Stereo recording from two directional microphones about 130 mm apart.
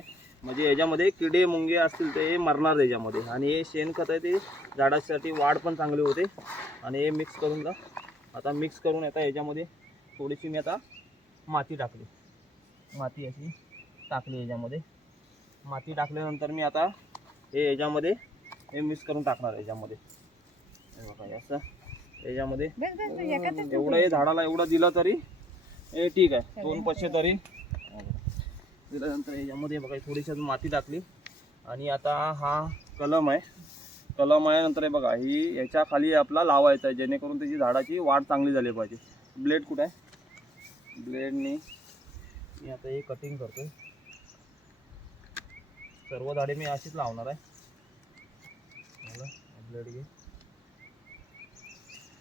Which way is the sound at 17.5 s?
10° right (ahead or behind).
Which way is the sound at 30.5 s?
Centre (ahead or behind).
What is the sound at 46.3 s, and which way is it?
Speech, 5° left (ahead or behind).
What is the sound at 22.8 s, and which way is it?
Speech, 75° right (ahead or behind).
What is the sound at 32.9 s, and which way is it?
Speech, 30° right (ahead or behind).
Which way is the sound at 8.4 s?
15° right (ahead or behind).